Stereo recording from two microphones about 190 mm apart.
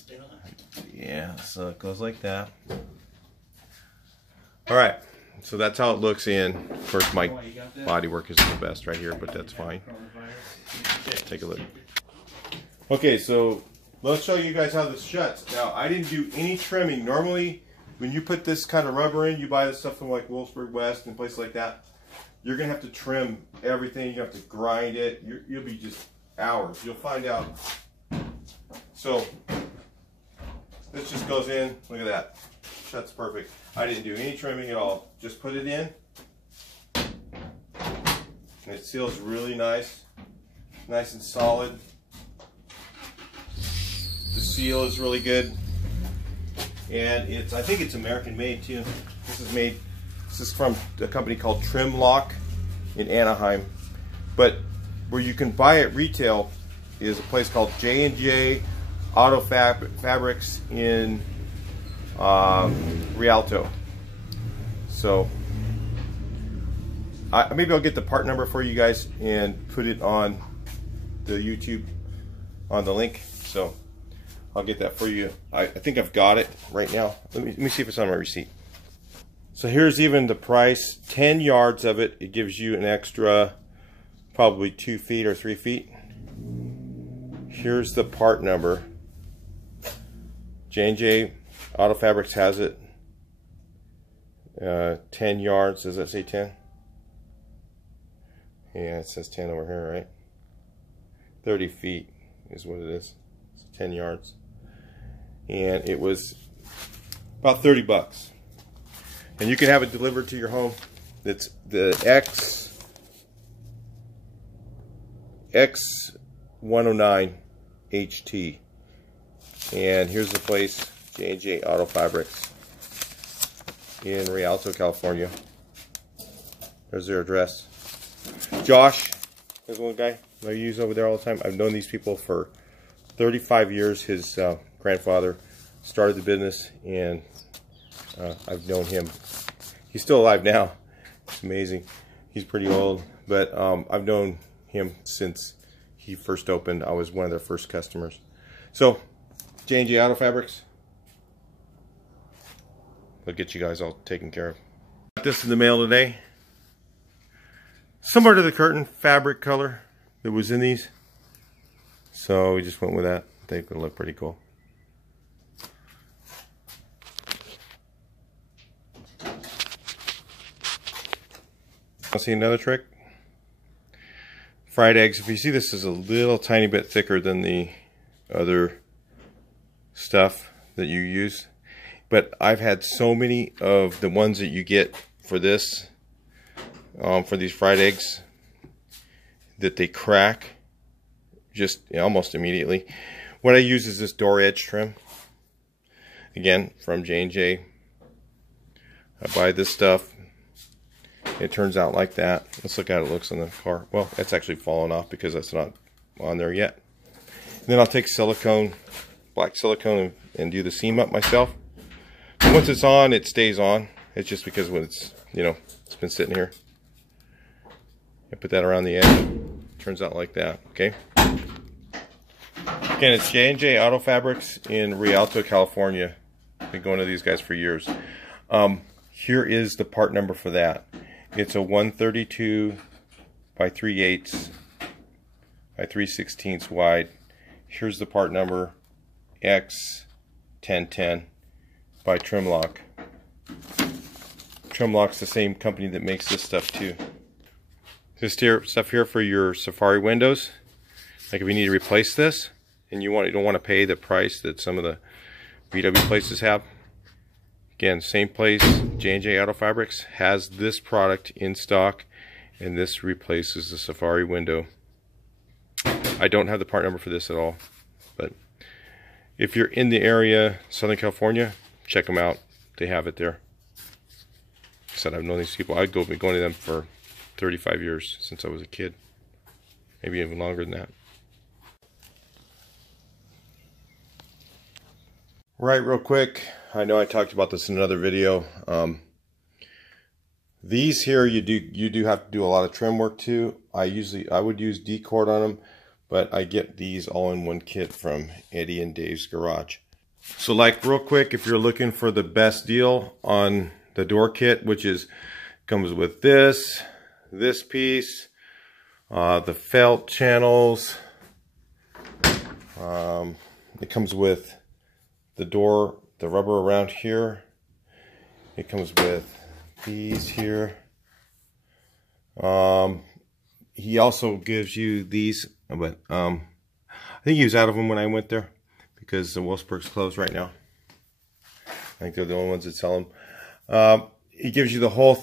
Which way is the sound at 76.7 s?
20° right (ahead or behind).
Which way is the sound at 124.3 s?
10° right (ahead or behind).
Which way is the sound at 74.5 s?
35° right (ahead or behind).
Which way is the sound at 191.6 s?
5° right (ahead or behind).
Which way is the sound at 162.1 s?
10° right (ahead or behind).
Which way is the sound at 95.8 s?
10° right (ahead or behind).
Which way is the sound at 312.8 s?
20° right (ahead or behind).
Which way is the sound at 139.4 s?
10° right (ahead or behind).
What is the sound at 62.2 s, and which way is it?
Speech, 15° left (ahead or behind).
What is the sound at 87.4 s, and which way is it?
Speech, 10° right (ahead or behind).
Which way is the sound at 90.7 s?
10° right (ahead or behind).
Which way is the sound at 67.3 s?
15° left (ahead or behind).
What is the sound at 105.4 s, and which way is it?
Speech, 15° right (ahead or behind).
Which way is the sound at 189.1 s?
5° right (ahead or behind).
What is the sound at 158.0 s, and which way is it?
Speech, 10° right (ahead or behind).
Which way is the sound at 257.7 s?
5° right (ahead or behind).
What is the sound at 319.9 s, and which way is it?
Speech, 15° right (ahead or behind).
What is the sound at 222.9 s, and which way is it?
Speech, 5° right (ahead or behind).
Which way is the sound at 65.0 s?
15° left (ahead or behind).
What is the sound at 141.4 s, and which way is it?
Speech, 15° right (ahead or behind).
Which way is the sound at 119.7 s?
10° right (ahead or behind).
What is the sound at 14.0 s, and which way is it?
Speech, 30° right (ahead or behind).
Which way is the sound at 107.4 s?
40° right (ahead or behind).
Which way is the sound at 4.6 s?
15° right (ahead or behind).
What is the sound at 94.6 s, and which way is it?
Speech, 10° right (ahead or behind).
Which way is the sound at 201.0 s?
15° right (ahead or behind).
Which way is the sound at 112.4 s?
10° right (ahead or behind).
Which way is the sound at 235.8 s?
10° right (ahead or behind).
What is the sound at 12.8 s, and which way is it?
Speech, 45° right (ahead or behind).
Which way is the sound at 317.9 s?
10° right (ahead or behind).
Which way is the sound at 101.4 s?
10° right (ahead or behind).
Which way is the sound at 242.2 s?
10° right (ahead or behind).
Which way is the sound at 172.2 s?
10° right (ahead or behind).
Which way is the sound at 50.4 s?
15° left (ahead or behind).